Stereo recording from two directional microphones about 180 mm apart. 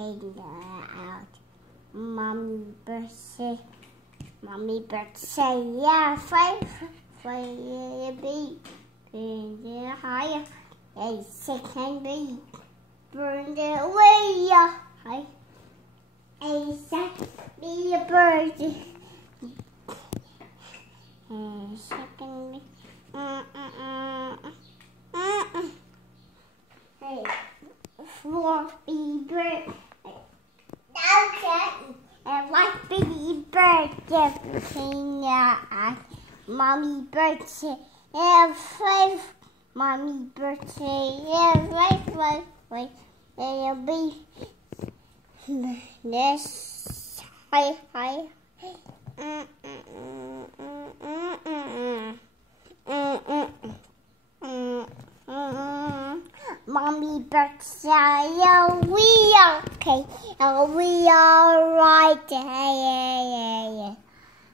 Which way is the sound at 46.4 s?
15° left (ahead or behind).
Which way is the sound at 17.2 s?
50° left (ahead or behind).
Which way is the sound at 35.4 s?
30° right (ahead or behind).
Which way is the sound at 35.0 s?
20° right (ahead or behind).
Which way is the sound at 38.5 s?
20° right (ahead or behind).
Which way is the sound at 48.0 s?
10° right (ahead or behind).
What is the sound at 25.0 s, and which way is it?
Babbling, 20° right (ahead or behind).